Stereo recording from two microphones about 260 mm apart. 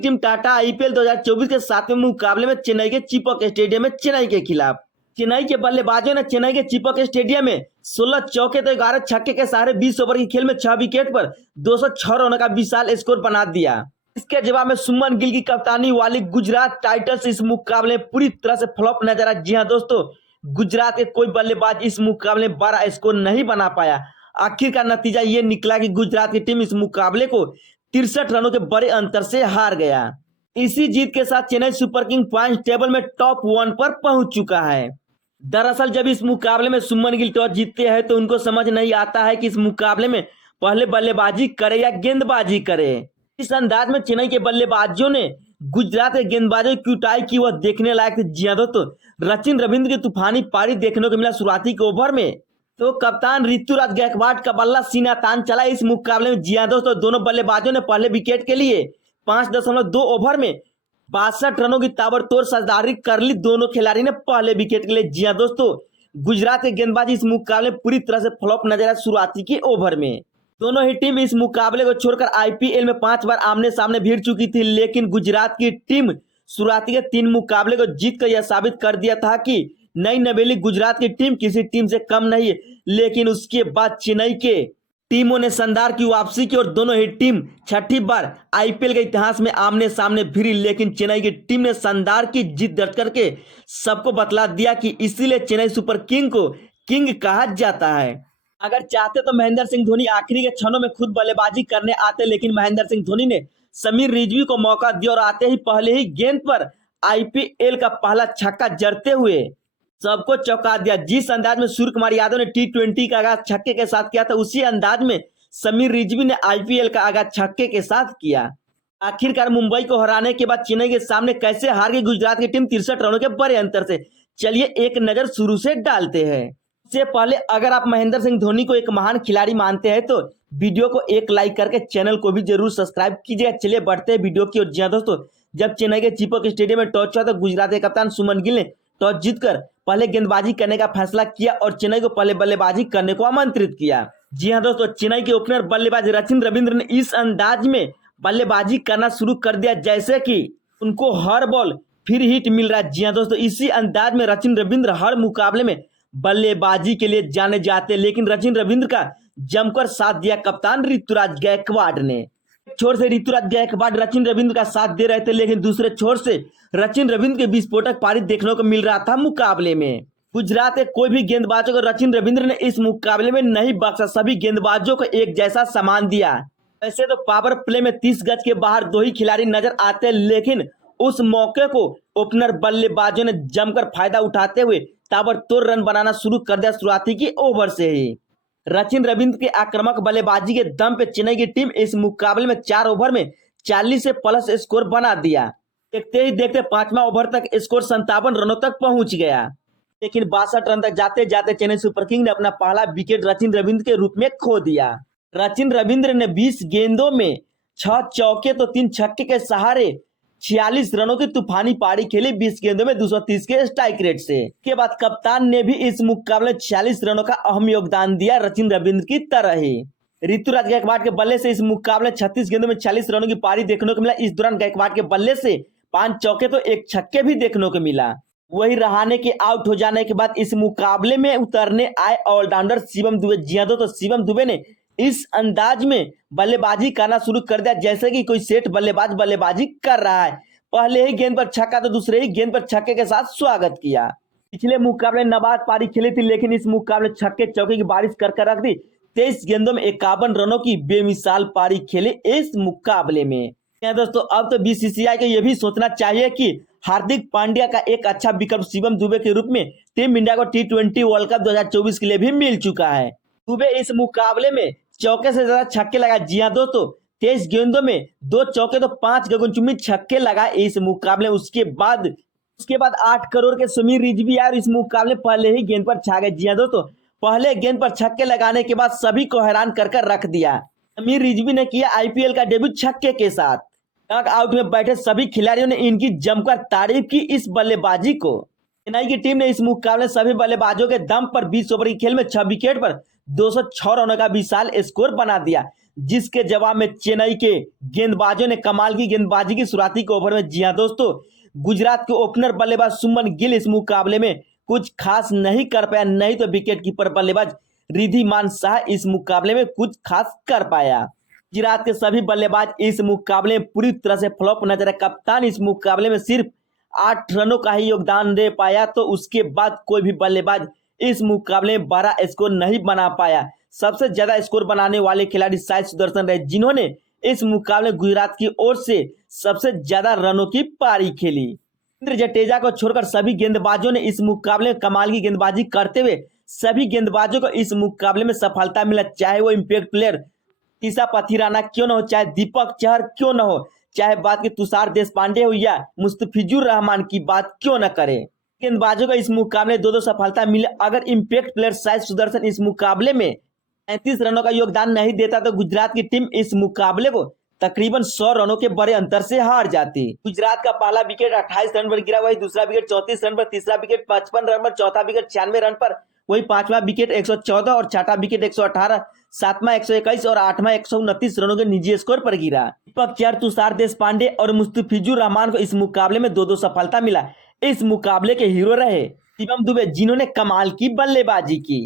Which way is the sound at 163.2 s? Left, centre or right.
Centre.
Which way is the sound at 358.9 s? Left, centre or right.
Right.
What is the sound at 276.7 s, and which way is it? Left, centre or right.
Speech, right.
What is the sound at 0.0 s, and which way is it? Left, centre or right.
Speech, centre.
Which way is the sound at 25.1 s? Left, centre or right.
Centre.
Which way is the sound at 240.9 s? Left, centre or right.
Centre.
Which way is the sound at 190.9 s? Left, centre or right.
Centre.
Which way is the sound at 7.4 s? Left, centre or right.
Centre.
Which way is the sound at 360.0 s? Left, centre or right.
Centre.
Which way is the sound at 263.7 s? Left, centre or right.
Centre.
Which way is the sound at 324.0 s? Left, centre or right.
Centre.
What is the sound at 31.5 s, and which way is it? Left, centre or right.
Speech, centre.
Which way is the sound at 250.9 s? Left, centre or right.
Centre.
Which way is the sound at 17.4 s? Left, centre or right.
Centre.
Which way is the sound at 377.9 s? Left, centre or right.
Right.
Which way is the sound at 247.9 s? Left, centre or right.
Right.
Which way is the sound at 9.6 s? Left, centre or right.
Centre.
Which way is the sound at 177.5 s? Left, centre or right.
Centre.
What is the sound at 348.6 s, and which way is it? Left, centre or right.
Speech, centre.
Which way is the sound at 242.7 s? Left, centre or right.
Centre.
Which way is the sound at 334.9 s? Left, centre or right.
Centre.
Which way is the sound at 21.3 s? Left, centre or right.
Centre.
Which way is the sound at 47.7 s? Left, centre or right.
Centre.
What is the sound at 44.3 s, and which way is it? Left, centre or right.
Speech, centre.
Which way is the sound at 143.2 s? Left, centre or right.
Centre.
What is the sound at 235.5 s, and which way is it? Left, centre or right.
Speech, centre.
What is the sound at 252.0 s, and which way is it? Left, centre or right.
Speech, right.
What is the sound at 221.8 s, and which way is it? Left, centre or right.
Speech, centre.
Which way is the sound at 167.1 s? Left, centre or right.
Centre.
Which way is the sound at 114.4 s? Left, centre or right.
Centre.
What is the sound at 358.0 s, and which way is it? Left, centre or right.
Speech, centre.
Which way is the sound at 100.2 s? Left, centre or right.
Left.